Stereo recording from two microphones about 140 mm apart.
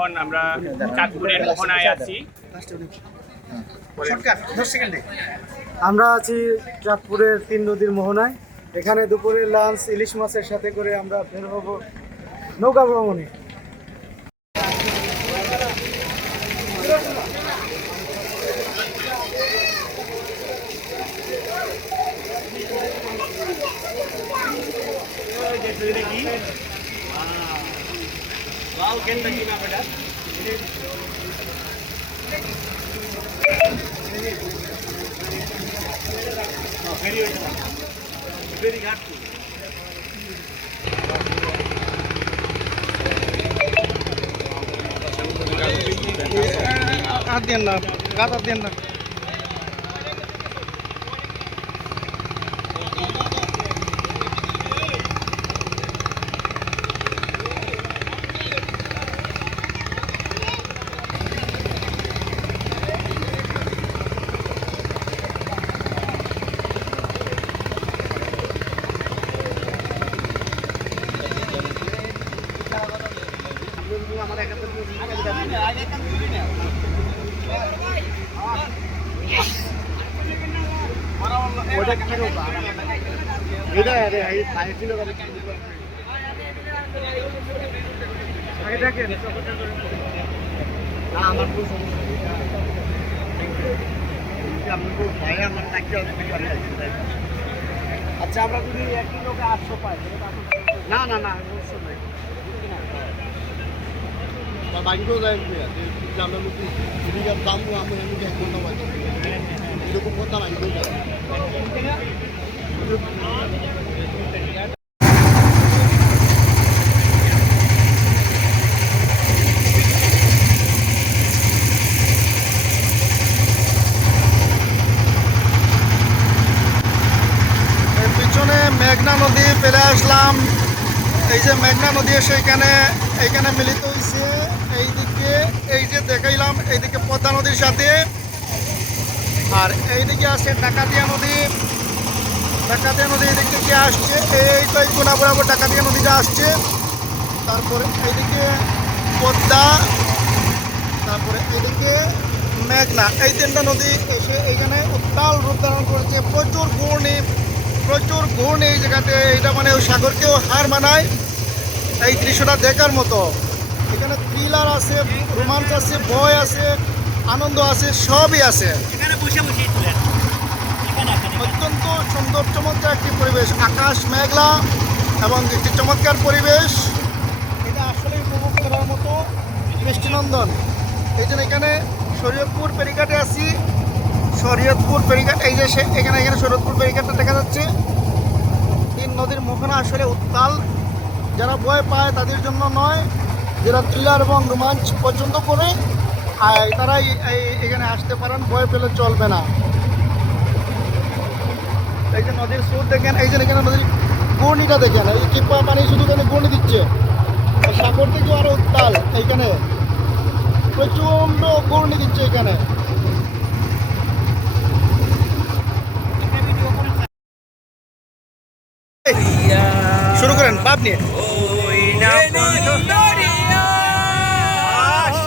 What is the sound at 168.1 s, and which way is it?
Speech, 10° right (ahead or behind).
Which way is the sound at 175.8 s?
5° right (ahead or behind).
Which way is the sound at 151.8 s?
25° right (ahead or behind).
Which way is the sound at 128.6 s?
10° right (ahead or behind).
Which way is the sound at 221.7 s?
20° right (ahead or behind).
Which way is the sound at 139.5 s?
10° right (ahead or behind).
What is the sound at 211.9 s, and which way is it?
Speech, 55° right (ahead or behind).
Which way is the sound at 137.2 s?
10° right (ahead or behind).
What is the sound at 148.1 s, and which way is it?
Speech, 15° right (ahead or behind).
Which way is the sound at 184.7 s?
5° left (ahead or behind).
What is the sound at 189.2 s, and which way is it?
Speech, 25° right (ahead or behind).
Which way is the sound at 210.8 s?
35° right (ahead or behind).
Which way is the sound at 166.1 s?
15° right (ahead or behind).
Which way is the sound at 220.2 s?
5° right (ahead or behind).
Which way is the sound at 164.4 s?
55° right (ahead or behind).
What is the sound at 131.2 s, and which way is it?
Speech, 10° right (ahead or behind).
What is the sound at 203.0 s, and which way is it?
Speech, 25° right (ahead or behind).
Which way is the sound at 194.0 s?
40° right (ahead or behind).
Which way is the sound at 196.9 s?
20° right (ahead or behind).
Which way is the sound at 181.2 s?
40° right (ahead or behind).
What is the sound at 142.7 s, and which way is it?
Speech, 15° right (ahead or behind).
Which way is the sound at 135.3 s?
10° right (ahead or behind).